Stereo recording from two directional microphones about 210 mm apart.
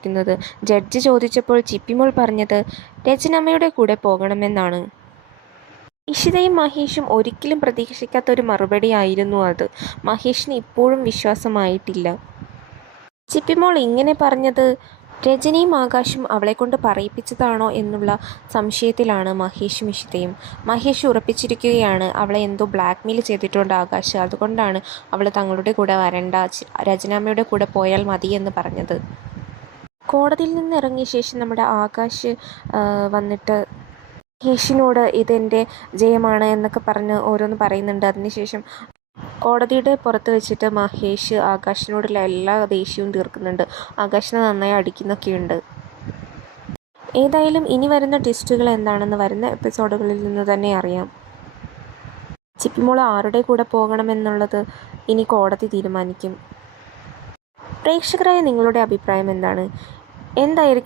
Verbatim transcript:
ക്കുന്നത് ജഡ്ജി ചോദിച്ചപ്പോൾ ചിപ്പിമോൾ പറഞ്ഞത് രചനമ്മയുടെ കൂടെ പോകണമെന്നാണ്. ഇഷിതയും മഹേഷും ഒരിക്കലും പ്രതീക്ഷിക്കാത്ത ഒരു മറുപടിയായിരുന്നു അത്. മഹേഷിന് ഇപ്പോഴും വിശ്വാസമായിട്ടില്ല. ചിപ്പിമോൾ ഇങ്ങനെ പറഞ്ഞത് രജനിയും ആകാശും അവളെ കൊണ്ട് പറയിപ്പിച്ചതാണോ എന്നുള്ള സംശയത്തിലാണ് മഹേഷും ഇഷിതയും. മഹേഷ് ഉറപ്പിച്ചിരിക്കുകയാണ് അവളെ എന്തോ ബ്ലാക്ക് മെയിൽ ചെയ്തിട്ടുണ്ട് ആകാശ്, അതുകൊണ്ടാണ് അവൾ തങ്ങളുടെ കൂടെ വരണ്ട, രചനാമ്മയുടെ കൂടെ പോയാൽ മതി എന്ന് പറഞ്ഞത്. കോടതിയിൽ നിന്ന് ഇറങ്ങിയ ശേഷം നമ്മുടെ ആകാശ് വന്നിട്ട് മഹേഷിനോട് ഇതെൻ്റെ ജയമാണ് എന്നൊക്കെ പറഞ്ഞ് ഓരോന്ന് പറയുന്നുണ്ട്. അതിനുശേഷം കോടതിയുടെ പുറത്ത് വെച്ചിട്ട് മഹേഷ് ആകാശിനോടുള്ള എല്ലാ ദേഷ്യവും തീർക്കുന്നുണ്ട്. ആകാശിനെ നന്നായി അടിക്കുന്നൊക്കെയുണ്ട്. ഏതായാലും ഇനി വരുന്ന ട്വിസ്റ്റുകൾ എന്താണെന്ന് വരുന്ന എപ്പിസോഡുകളിൽ നിന്ന് തന്നെ അറിയാം. ചിപ്പിമോൾ ആരുടെ കൂടെ പോകണമെന്നുള്ളത് ഇനി കോടതി തീരുമാനിക്കും. പ്രേക്ഷകരായ നിങ്ങളുടെ അഭിപ്രായം എന്താണ്? എന്തായിരിക്കും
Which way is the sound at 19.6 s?
10° right (ahead or behind).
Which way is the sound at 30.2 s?
35° right (ahead or behind).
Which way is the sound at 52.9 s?
25° right (ahead or behind).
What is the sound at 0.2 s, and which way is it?
Speech, 35° right (ahead or behind).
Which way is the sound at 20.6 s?
30° right (ahead or behind).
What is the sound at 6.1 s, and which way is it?
Speech, 35° right (ahead or behind).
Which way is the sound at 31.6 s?
30° right (ahead or behind).